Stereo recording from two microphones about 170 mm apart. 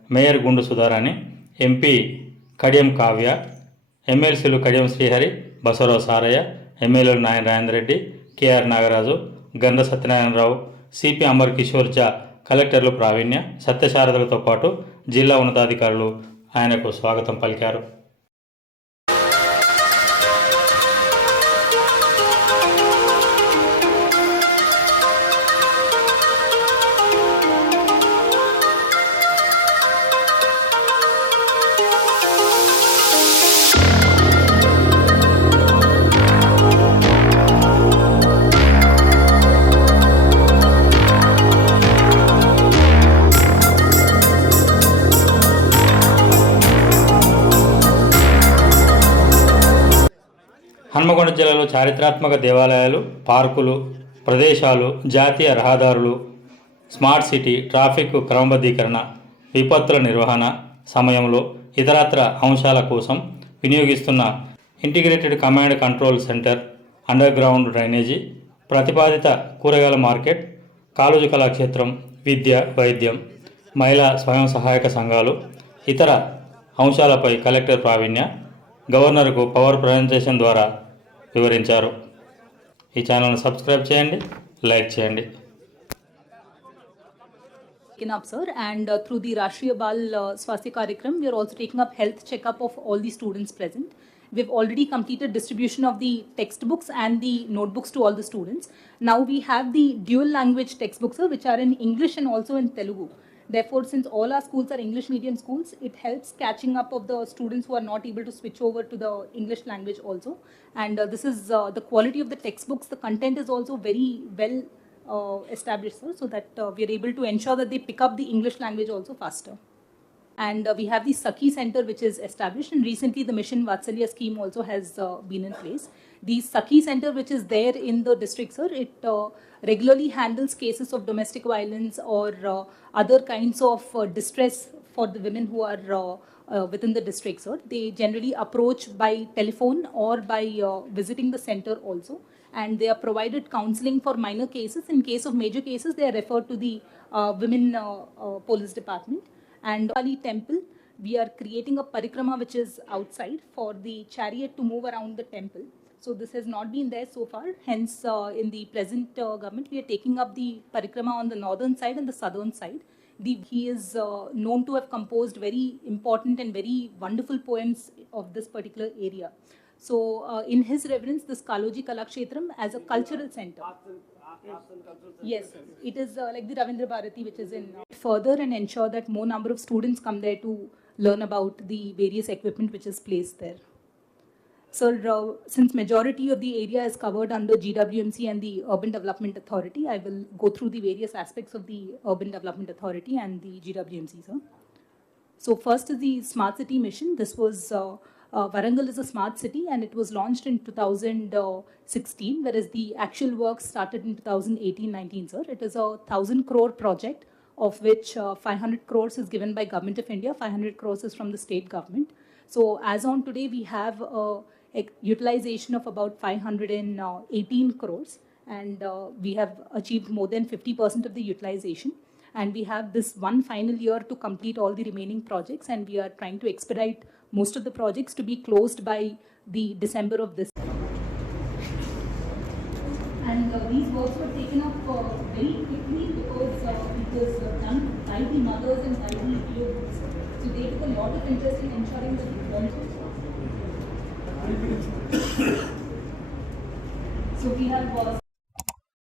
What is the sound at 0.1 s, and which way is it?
A man's voice, 25° left (ahead or behind).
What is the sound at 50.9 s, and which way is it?
A man's voice, 30° left (ahead or behind).